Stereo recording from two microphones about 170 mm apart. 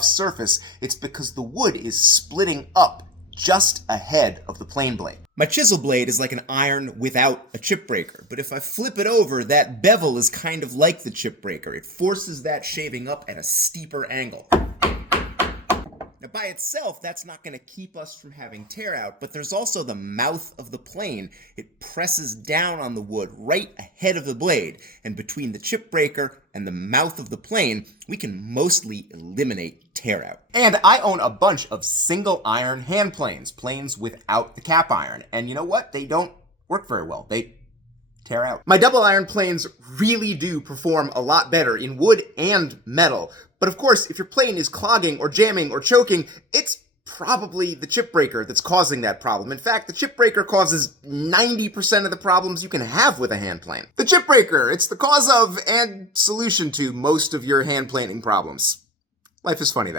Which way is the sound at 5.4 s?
55° right (ahead or behind).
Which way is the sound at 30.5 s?
25° right (ahead or behind).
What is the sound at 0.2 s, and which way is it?
Speech, 25° right (ahead or behind).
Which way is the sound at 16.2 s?
60° right (ahead or behind).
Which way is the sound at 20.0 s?
60° right (ahead or behind).